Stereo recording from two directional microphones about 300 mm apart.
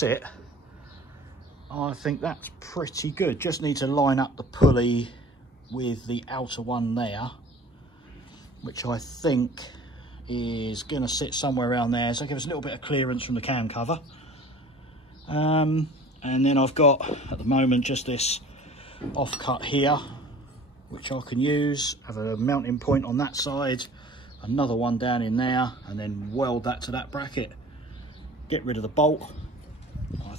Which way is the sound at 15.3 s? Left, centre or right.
Centre.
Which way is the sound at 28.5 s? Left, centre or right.
Left.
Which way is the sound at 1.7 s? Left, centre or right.
Centre.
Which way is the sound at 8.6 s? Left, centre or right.
Centre.